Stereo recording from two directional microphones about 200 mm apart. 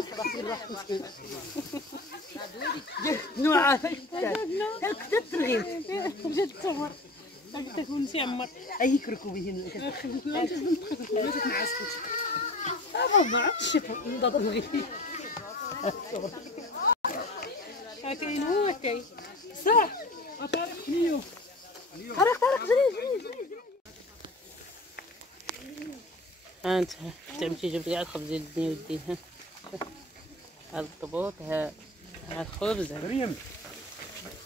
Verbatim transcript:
نوع هل تتغيب جات تصور هاك تكون شي عمر اي كركوبي هنا لا لازم تخرج تنعسوا اه ما عرفتش نضاد نغيب هاكاين هو كاين صح طارق نيو طارق طارق جري جري جري ها انت تعمتي جبت كاع الخبز ديال الدنيا ودي ها ها الطبوط ها ها الخبز مريم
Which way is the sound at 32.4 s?
5° left (ahead or behind).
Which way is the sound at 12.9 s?
60° left (ahead or behind).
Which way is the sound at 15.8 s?
35° left (ahead or behind).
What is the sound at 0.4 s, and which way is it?
Speech, 20° left (ahead or behind).